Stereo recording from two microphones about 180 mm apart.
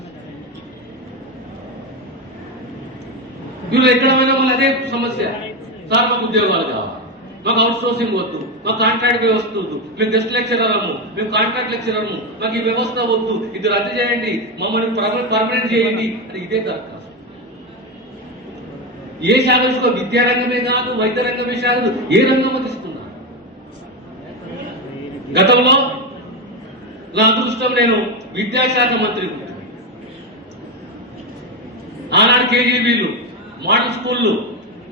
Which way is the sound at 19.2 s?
65° right (ahead or behind).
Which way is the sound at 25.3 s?
65° right (ahead or behind).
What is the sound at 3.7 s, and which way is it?
A man's voice, 65° right (ahead or behind).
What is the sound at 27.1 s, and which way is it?
A man's voice, 65° right (ahead or behind).